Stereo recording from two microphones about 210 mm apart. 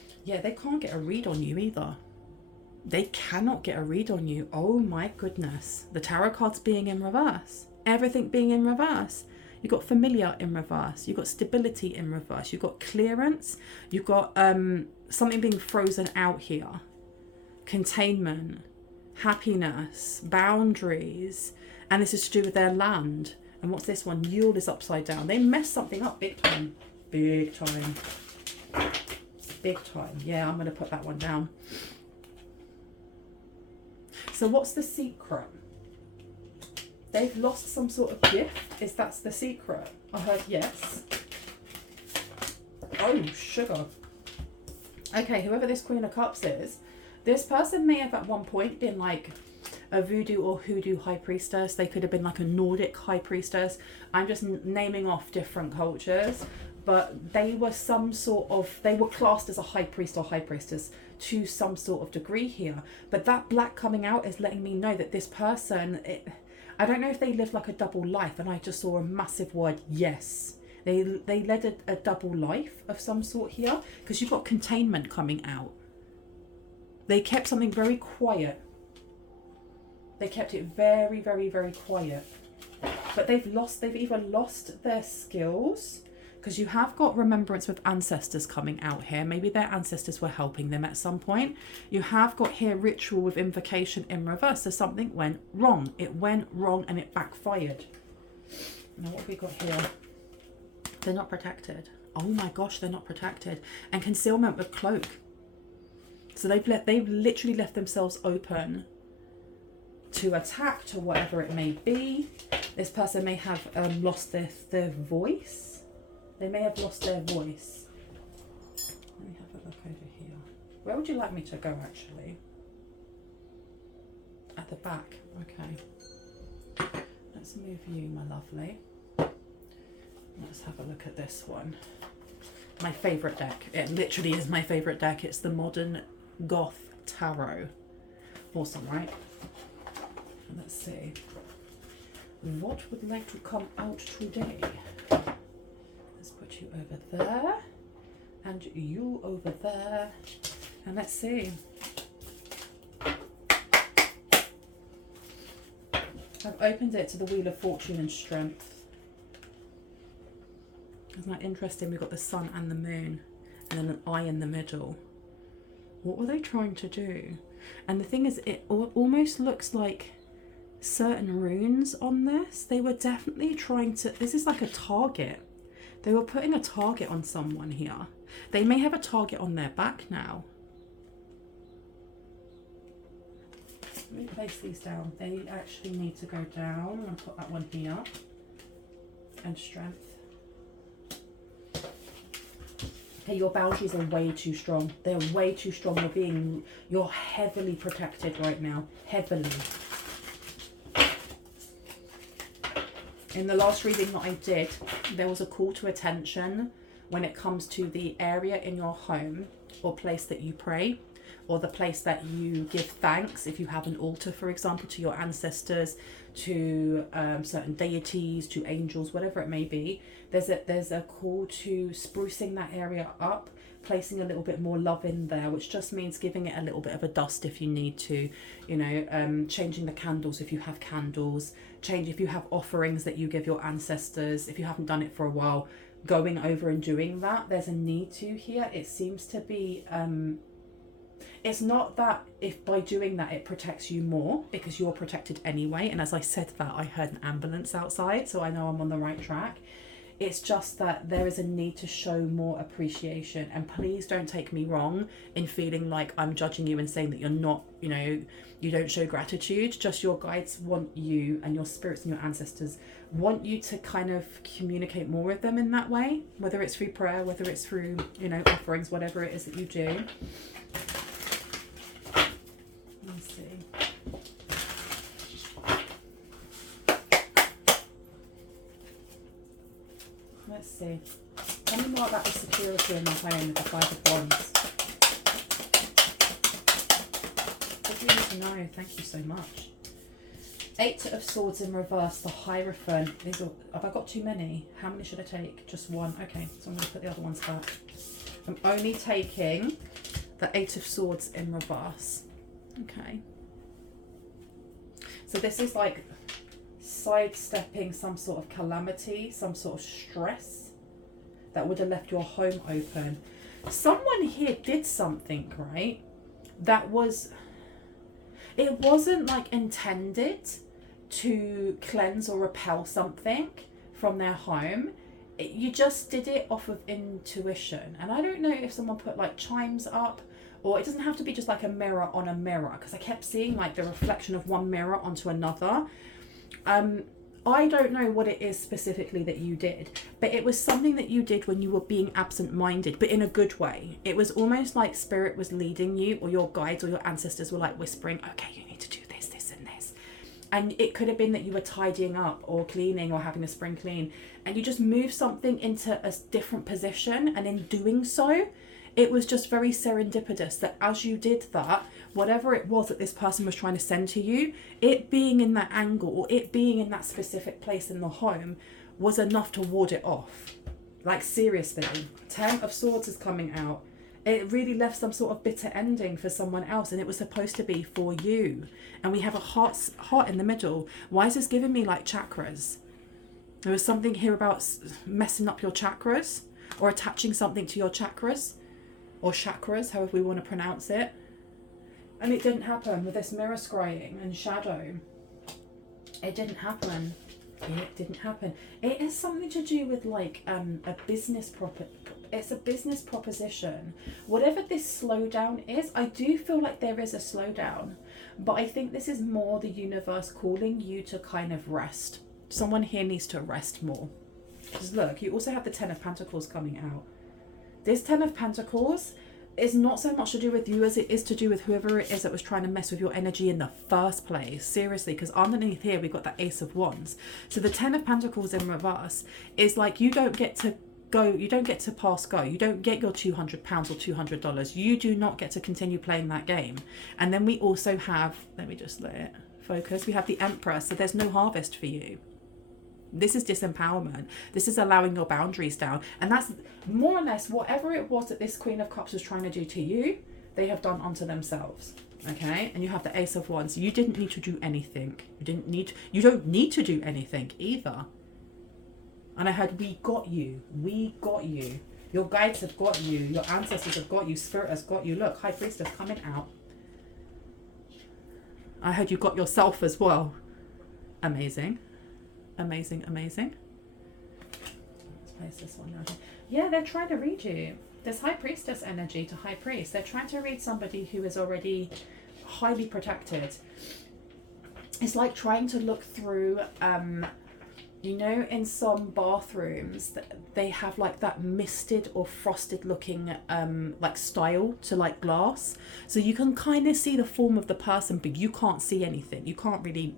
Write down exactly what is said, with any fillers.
Yeah, they can't get a read on you either. They cannot get a read on you. Oh my goodness. The tarot cards being in reverse. Everything being in reverse. You've got familiar in reverse. You've got stability in reverse. You've got clearance. You've got um, something being frozen out here. Containment. Happiness. Boundaries. And this is to do with their land. And what's this one? Yule is upside down. They messed something up big time. Big time. Big time. Yeah, I'm going to put that one down. So what's the secret? They've lost some sort of gift. Is that the secret? I heard yes. Oh, sugar. Okay, whoever this Queen of Cups is, this person may have at one point been like a voodoo or hoodoo high priestess. They could have been like a Nordic high priestess. I'm just naming off different cultures. But they were some sort of, they were classed as a high priest or high priestess to some sort of degree here. But that black coming out is letting me know that this person, it, I don't know if they lived like a double life, and I just saw a massive word, yes. They, they led a, a double life of some sort here, because you've got containment coming out. They kept something very quiet. They kept it very, very, very quiet. But they've lost, they've either lost their skills, because you have got remembrance with ancestors coming out here. Maybe their ancestors were helping them at some point. You have got here ritual with invocation in reverse. So something went wrong. It went wrong and it backfired. Now what have we got here? They're not protected. Oh my gosh, they're not protected. And concealment with cloak. So they've let, they've literally left themselves open to attack, to whatever it may be. This person may have um, lost their, their voice. They may have lost their voice. Let me have a look over here. Where would you like me to go, actually? At the back. Okay. Let's move you, my lovely. Let's have a look at this one. My favourite deck. It literally is my favourite deck. It's the Modern Goth Tarot. Awesome, right? Let's see. What would like to come out today? You over there and you over there, and let's see. I've opened it to the Wheel of Fortune and Strength. Isn't that interesting? We've got the sun and the moon and then an eye in the middle. What were they trying to do? And the thing is, it almost looks like certain runes on this. They were definitely trying to, this is like a target. They were putting a target on someone here. They may have a target on their back now. Let me place these down. They actually need to go down. I'll put that one here. And strength. Okay, your boundaries are way too strong. They're way too strong. You're being, you're heavily protected right now. Heavily. In the last reading that I did, there was a call to attention when it comes to the area in your home or place that you pray, or the place that you give thanks. If you have an altar, for example, to your ancestors, to um, certain deities, to angels, whatever it may be, there's a, there's a call to sprucing that area up, placing a little bit more love in there, which just means giving it a little bit of a dust if you need to, you know, um, changing the candles if you have candles, change if you have offerings that you give your ancestors. If you haven't done it for a while, going over and doing that, there's a need to here. It seems to be, um, it's not that if by doing that it protects you more, because you're protected anyway. And as I said that, I heard an ambulance outside, so I know I'm on the right track. It's just that there is a need to show more appreciation. And please don't take me wrong in feeling like I'm judging you and saying that you're not, you know, you don't show gratitude. Just your guides want you and your spirits and your ancestors want you to kind of communicate more with them in that way, whether it's through prayer, whether it's through, you know, offerings, whatever it is that you do. Let's see. Let's see. Tell me more about the security in my home with the Five of Wands. What do you need to know? Thank you so much. Eight of Swords in reverse, the Hierophant. These are, have I got too many? How many should I take? Just one. Okay, so I'm going to put the other ones back. I'm only taking the Eight of Swords in reverse. Okay. So this is like sidestepping some sort of calamity, some sort of stress that would have left your home open. Someone here did something, right? That was, it wasn't like intended to cleanse or repel something from their home. It, you just did it off of intuition. And I don't know if someone put like chimes up, or it doesn't have to be just like a mirror on a mirror, because I kept seeing like the reflection of one mirror onto another. Um, I don't know what it is specifically that you did, but it was something that you did when you were being absent-minded, but in a good way. It was almost like spirit was leading you, or your guides or your ancestors were like whispering, okay, you need to do this, this and this. And it could have been that you were tidying up or cleaning or having a spring clean, and you just moved something into a different position, and in doing so, it was just very serendipitous that as you did that, whatever it was that this person was trying to send to you, it being in that angle or it being in that specific place in the home was enough to ward it off. Like seriously, Ten of Swords is coming out. It really left some sort of bitter ending for someone else, and it was supposed to be for you. And we have a heart, heart in the middle. Why is this giving me like chakras? There was something here about messing up your chakras or attaching something to your chakras. Or chakras, however we want to pronounce it. And it didn't happen with this mirror scrying and shadow. It didn't happen. It didn't happen. It has something to do with like um, a business proper. It's a business proposition. Whatever this slowdown is, I do feel like there is a slowdown. But I think this is more the universe calling you to kind of rest. Someone here needs to rest more. Because look, you also have the Ten of Pentacles coming out. This Ten of Pentacles is not so much to do with you as it is to do with whoever it is that was trying to mess with your energy in the first place. Seriously, because underneath here we've got the Ace of Wands. So the Ten of Pentacles in reverse is like you don't get to go, you don't get to pass go. You don't get your two hundred pounds or two hundred dollars. You do not get to continue playing that game. And then we also have, let me just let it focus, we have the Empress. So there's no harvest for you. This is disempowerment. This is allowing your boundaries down. And that's more or less whatever it was that this Queen of Cups was trying to do to you, they have done unto themselves. Okay? And you have the Ace of Wands. You didn't need to do anything. You didn't need, you don't need to do anything either. And I heard, we got you. We got you. Your guides have got you. Your ancestors have got you. Spirit has got you. Look, High Priestess coming out. I heard you got yourself as well. Amazing. Amazing, amazing. Let's place this one down here. Yeah, they're trying to read you. There's High Priestess energy to High Priest. They're trying to read somebody who is already highly protected. It's like trying to look through, um, you know, in some bathrooms, they have like that misted or frosted looking um, like style to like glass. So you can kind of see the form of the person, but you can't see anything. You can't really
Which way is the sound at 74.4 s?
60° left (ahead or behind).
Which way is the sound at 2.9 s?
60° left (ahead or behind).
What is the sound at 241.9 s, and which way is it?
Speech, 55° left (ahead or behind).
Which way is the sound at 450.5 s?
60° left (ahead or behind).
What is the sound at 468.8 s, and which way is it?
Speech, 60° left (ahead or behind).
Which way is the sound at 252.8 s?
50° left (ahead or behind).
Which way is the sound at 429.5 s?
60° left (ahead or behind).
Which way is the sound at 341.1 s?
60° left (ahead or behind).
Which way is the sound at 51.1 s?
60° left (ahead or behind).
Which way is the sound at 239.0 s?
55° left (ahead or behind).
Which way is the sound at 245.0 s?
60° left (ahead or behind).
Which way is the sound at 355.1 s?
60° left (ahead or behind).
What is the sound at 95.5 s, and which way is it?
Speech, 60° left (ahead or behind).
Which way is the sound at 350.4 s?
60° left (ahead or behind).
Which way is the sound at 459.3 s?
60° left (ahead or behind).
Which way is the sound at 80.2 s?
60° left (ahead or behind).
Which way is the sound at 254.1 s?
60° left (ahead or behind).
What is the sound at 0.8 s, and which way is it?
Speech, 60° left (ahead or behind).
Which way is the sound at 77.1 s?
60° left (ahead or behind).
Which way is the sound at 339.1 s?
55° left (ahead or behind).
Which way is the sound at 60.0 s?
55° left (ahead or behind).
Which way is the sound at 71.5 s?
55° left (ahead or behind).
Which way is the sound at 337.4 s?
60° left (ahead or behind).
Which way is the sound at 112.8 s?
60° left (ahead or behind).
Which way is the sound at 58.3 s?
55° left (ahead or behind).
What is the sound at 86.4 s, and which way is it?
A woman's voice, 60° left (ahead or behind).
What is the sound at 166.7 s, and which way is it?
Speech, 55° left (ahead or behind).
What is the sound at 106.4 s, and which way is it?
Speech, 60° left (ahead or behind).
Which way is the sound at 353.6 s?
55° left (ahead or behind).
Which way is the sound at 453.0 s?
60° left (ahead or behind).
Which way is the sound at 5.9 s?
60° left (ahead or behind).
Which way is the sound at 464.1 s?
55° left (ahead or behind).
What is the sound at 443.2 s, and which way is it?
Speech, 60° left (ahead or behind).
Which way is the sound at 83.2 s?
55° left (ahead or behind).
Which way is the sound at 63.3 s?
55° left (ahead or behind).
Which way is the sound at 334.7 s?
60° left (ahead or behind).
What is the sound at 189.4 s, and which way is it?
Speech, 55° left (ahead or behind).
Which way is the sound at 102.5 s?
65° left (ahead or behind).